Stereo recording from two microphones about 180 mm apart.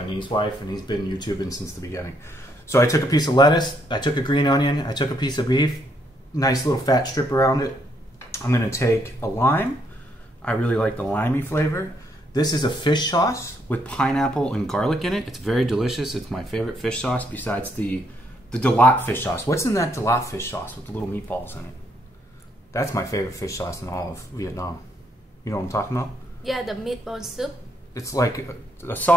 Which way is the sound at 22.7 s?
15° left (ahead or behind).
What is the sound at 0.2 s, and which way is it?
Speech, 25° left (ahead or behind).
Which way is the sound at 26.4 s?
Centre (ahead or behind).